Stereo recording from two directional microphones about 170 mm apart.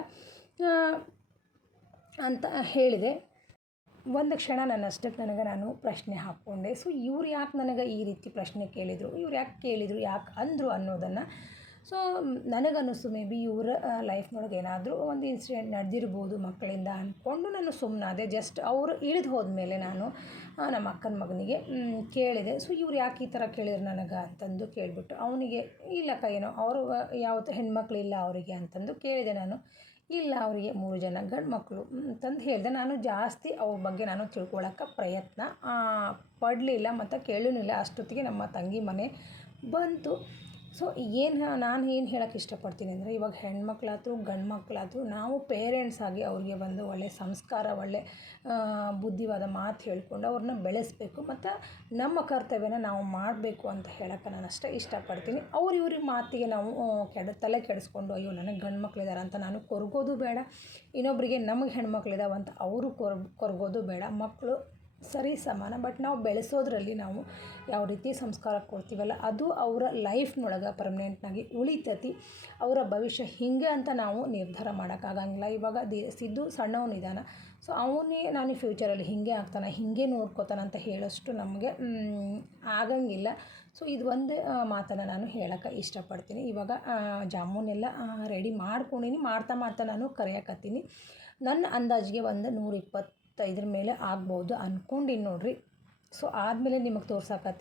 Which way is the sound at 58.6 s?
20° left (ahead or behind).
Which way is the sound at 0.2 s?
20° left (ahead or behind).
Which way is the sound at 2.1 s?
20° left (ahead or behind).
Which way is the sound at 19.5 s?
20° left (ahead or behind).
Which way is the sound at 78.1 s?
20° left (ahead or behind).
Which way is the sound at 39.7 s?
20° left (ahead or behind).